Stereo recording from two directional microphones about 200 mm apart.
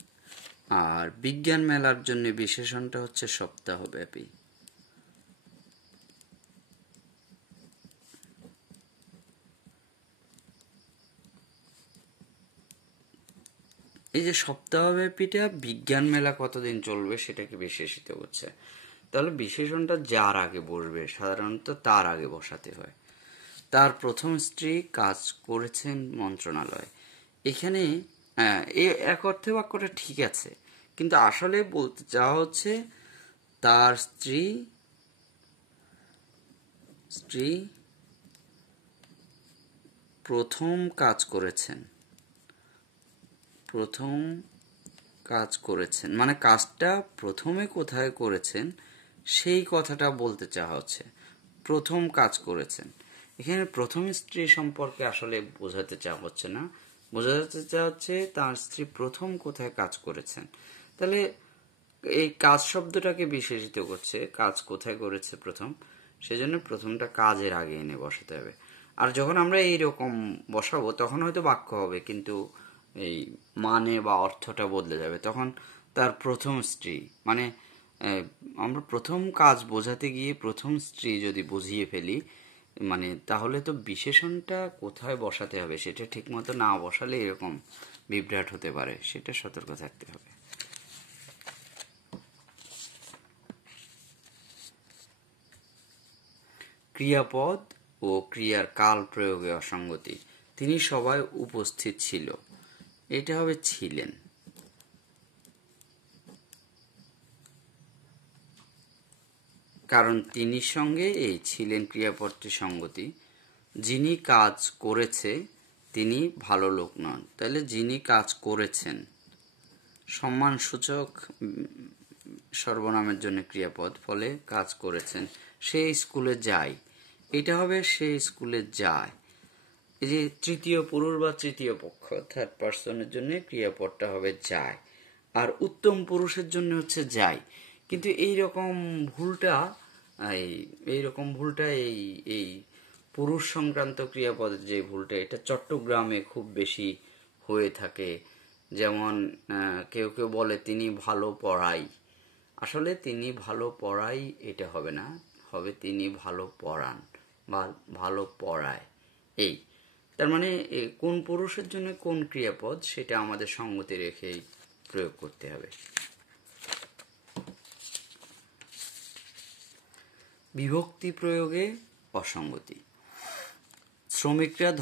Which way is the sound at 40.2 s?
55° left (ahead or behind).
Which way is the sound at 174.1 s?
45° left (ahead or behind).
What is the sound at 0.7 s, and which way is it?
Speech, 60° left (ahead or behind).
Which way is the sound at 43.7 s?
60° left (ahead or behind).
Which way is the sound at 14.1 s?
60° left (ahead or behind).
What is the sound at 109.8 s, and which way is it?
Speech, 45° left (ahead or behind).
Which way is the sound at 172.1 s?
45° left (ahead or behind).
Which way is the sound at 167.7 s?
25° left (ahead or behind).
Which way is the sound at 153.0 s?
45° left (ahead or behind).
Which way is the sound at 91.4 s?
45° left (ahead or behind).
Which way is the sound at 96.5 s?
45° left (ahead or behind).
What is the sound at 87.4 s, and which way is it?
Speech, 40° left (ahead or behind).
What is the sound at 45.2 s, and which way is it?
Speech, 50° left (ahead or behind).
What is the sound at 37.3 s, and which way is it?
Speech, 55° left (ahead or behind).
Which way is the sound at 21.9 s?
45° left (ahead or behind).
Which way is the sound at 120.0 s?
55° left (ahead or behind).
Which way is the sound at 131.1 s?
35° left (ahead or behind).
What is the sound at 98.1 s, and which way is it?
Speech, 45° left (ahead or behind).